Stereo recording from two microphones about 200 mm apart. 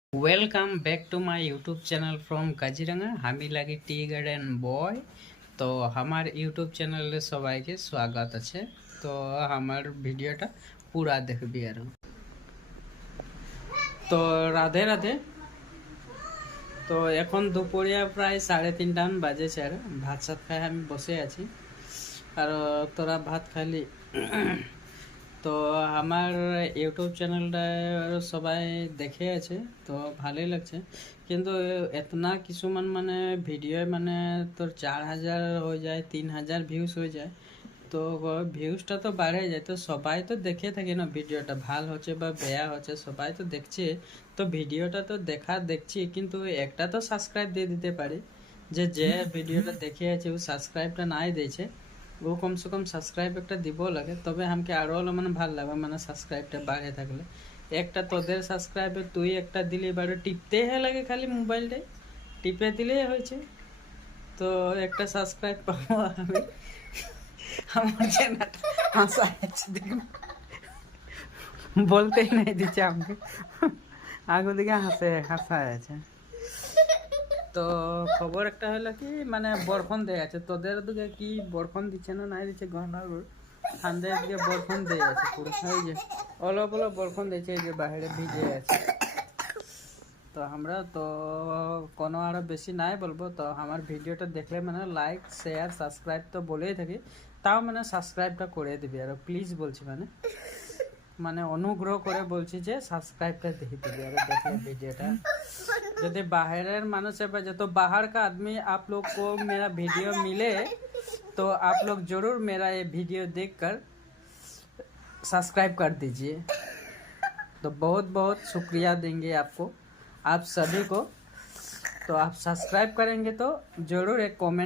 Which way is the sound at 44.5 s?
5° right (ahead or behind).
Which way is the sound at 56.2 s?
Centre (ahead or behind).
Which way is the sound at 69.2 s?
20° right (ahead or behind).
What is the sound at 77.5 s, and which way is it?
Speech, 5° right (ahead or behind).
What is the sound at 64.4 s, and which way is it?
Speech, centre (ahead or behind).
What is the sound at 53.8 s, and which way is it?
Speech, centre (ahead or behind).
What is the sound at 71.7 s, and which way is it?
Speech, 5° right (ahead or behind).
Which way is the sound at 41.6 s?
Centre (ahead or behind).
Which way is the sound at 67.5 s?
5° right (ahead or behind).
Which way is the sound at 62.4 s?
Centre (ahead or behind).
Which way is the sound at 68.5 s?
10° right (ahead or behind).